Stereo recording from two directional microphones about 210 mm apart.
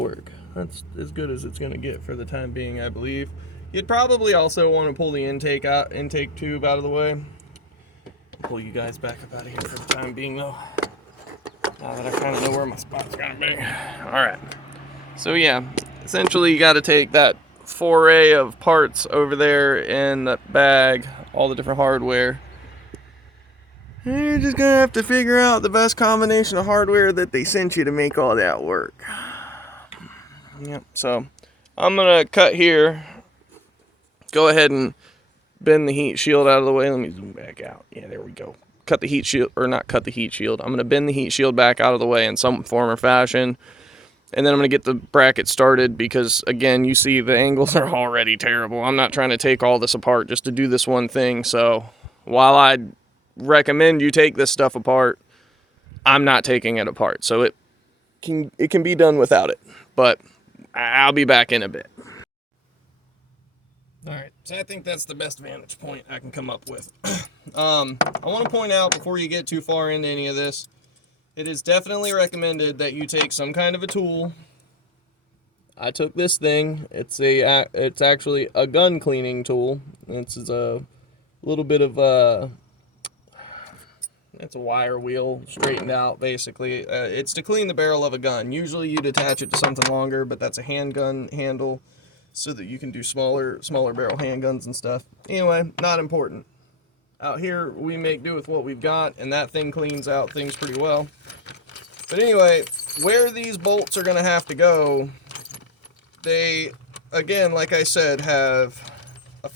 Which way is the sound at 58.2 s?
15° right (ahead or behind).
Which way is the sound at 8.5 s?
70° left (ahead or behind).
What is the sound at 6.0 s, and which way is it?
Speech, 40° left (ahead or behind).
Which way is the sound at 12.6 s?
55° left (ahead or behind).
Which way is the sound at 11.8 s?
35° left (ahead or behind).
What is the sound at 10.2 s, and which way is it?
Speech, 30° left (ahead or behind).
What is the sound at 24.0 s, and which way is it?
Speech, 5° right (ahead or behind).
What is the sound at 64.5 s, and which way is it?
Speech, 50° left (ahead or behind).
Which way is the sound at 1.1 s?
30° left (ahead or behind).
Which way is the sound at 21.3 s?
25° right (ahead or behind).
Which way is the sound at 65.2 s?
60° left (ahead or behind).